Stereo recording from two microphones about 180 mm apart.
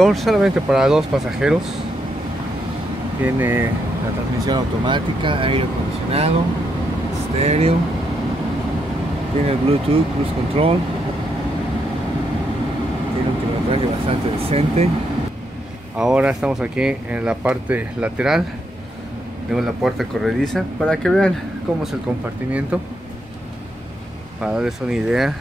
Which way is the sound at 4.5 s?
25° right (ahead or behind).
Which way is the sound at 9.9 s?
30° right (ahead or behind).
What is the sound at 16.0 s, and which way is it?
Speech, 5° right (ahead or behind).